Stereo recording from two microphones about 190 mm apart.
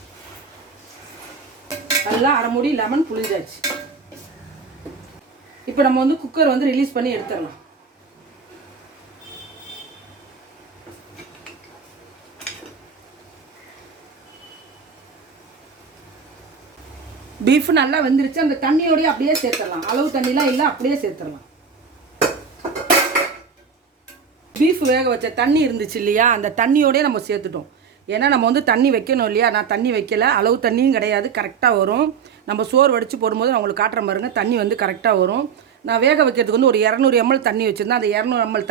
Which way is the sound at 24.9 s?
65° right (ahead or behind).